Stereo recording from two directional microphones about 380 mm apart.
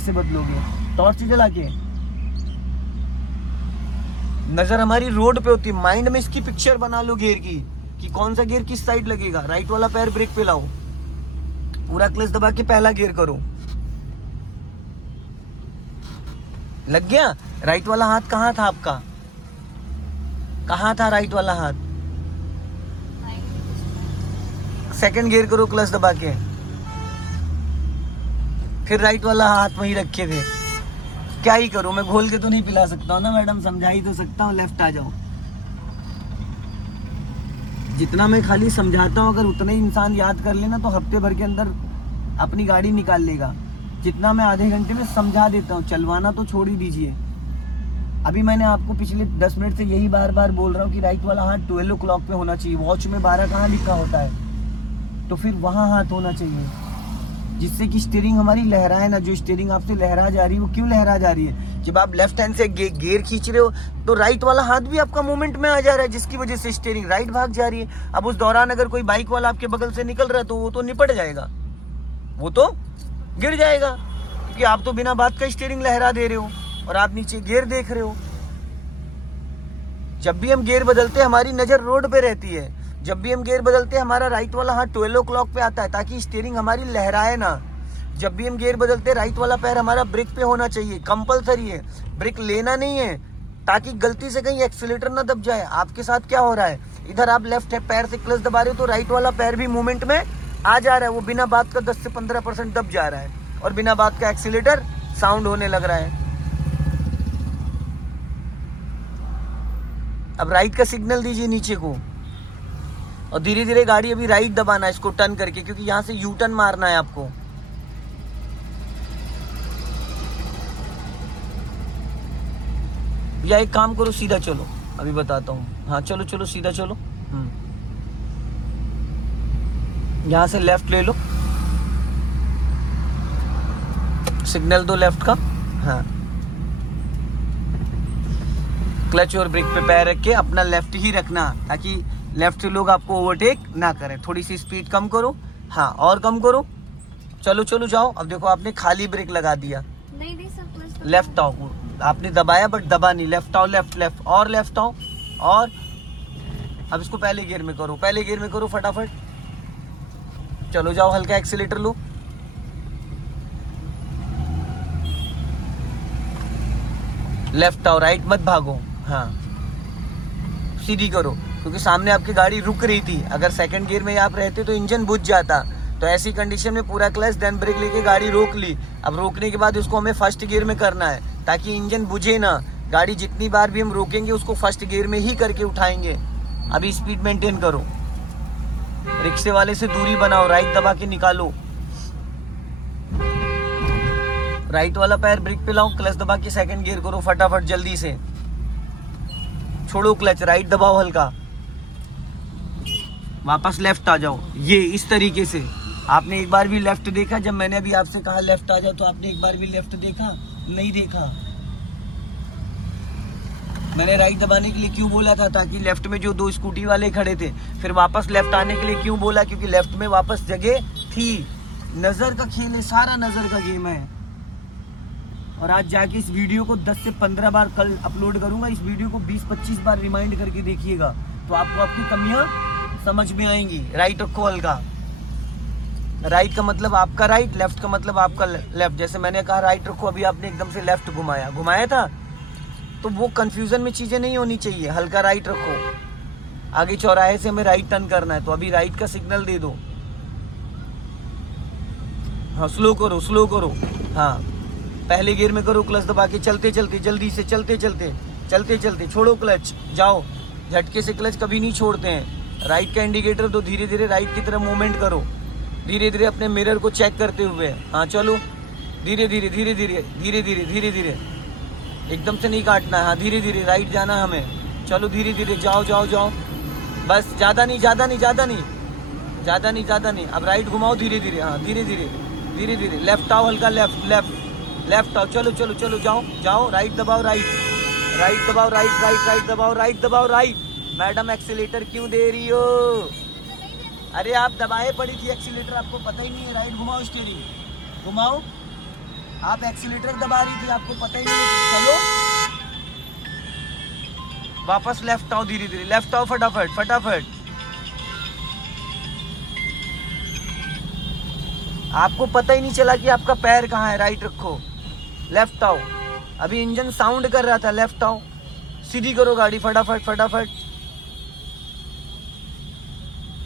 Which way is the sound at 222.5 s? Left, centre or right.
Centre.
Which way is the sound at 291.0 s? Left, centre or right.
Centre.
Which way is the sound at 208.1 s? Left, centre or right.
Centre.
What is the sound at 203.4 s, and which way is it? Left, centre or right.
A man's voice, centre.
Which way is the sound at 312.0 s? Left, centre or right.
Centre.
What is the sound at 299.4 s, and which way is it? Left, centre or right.
Speech, centre.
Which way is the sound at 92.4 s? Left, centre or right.
Centre.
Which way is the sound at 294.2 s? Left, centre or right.
Centre.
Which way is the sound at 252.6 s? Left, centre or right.
Centre.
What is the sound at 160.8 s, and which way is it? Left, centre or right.
Speech, centre.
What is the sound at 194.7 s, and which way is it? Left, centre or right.
Speech, centre.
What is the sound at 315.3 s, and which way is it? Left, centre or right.
Speech, centre.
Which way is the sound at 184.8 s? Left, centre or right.
Centre.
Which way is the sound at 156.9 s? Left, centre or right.
Centre.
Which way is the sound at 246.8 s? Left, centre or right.
Centre.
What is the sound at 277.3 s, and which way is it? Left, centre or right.
Speech, centre.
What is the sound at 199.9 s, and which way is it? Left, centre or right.
Speech, centre.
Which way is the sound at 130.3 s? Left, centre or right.
Centre.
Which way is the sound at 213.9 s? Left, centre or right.
Centre.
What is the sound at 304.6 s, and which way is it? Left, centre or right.
Speech, centre.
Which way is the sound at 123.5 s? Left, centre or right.
Centre.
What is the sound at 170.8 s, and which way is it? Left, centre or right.
A man's voice, centre.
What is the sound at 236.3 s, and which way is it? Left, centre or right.
Speech, centre.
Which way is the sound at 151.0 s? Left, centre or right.
Centre.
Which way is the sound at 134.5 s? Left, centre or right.
Centre.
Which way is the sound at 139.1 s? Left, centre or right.
Centre.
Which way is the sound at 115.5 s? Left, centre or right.
Centre.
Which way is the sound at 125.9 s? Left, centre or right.
Centre.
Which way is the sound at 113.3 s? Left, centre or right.
Centre.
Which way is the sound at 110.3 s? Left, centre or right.
Centre.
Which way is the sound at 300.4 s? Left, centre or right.
Centre.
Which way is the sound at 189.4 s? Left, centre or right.
Centre.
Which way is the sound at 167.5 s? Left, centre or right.
Centre.